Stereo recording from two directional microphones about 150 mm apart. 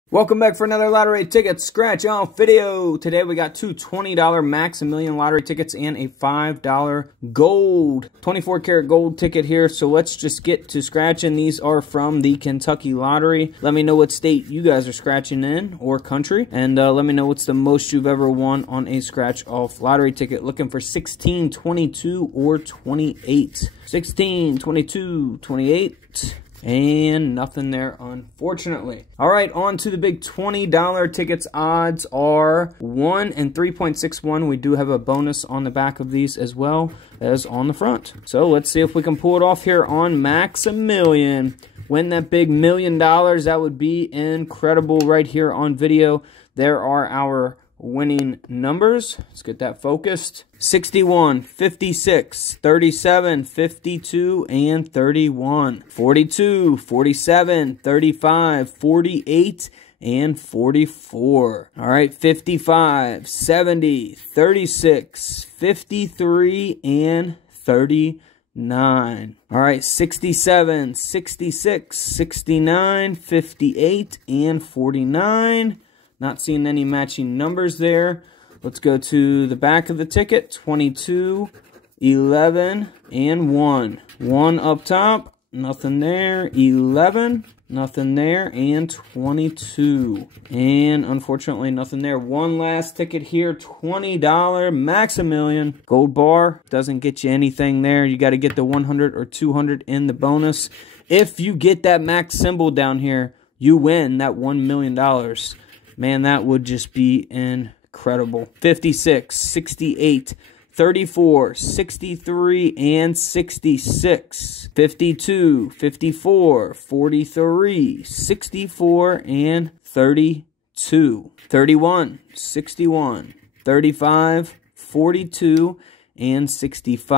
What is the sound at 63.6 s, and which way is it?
Speech, 40° left (ahead or behind).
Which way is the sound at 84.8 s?
40° left (ahead or behind).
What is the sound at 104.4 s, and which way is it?
Speech, 30° left (ahead or behind).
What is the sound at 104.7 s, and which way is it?
Speech, 40° left (ahead or behind).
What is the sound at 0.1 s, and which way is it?
Speech, 15° left (ahead or behind).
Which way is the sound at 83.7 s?
35° left (ahead or behind).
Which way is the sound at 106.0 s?
45° left (ahead or behind).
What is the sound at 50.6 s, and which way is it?
Speech, 45° left (ahead or behind).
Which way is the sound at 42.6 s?
35° left (ahead or behind).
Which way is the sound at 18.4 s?
30° left (ahead or behind).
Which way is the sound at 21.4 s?
25° left (ahead or behind).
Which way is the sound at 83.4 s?
25° left (ahead or behind).